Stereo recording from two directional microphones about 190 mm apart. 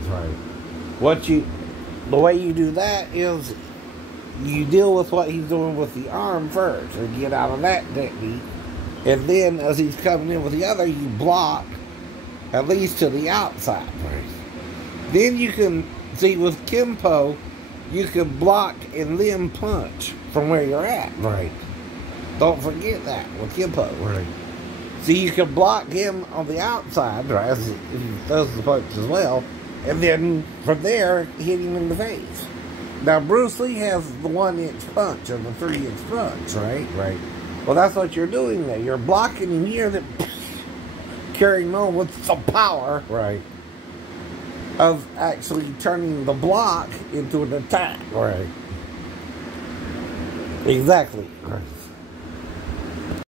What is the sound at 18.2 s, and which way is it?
Speech, 15° right (ahead or behind).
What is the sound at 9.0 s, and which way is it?
Speech, 20° right (ahead or behind).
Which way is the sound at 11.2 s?
20° right (ahead or behind).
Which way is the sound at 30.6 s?
15° right (ahead or behind).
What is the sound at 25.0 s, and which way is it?
Speech, 15° right (ahead or behind).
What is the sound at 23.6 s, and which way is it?
Speech, 15° right (ahead or behind).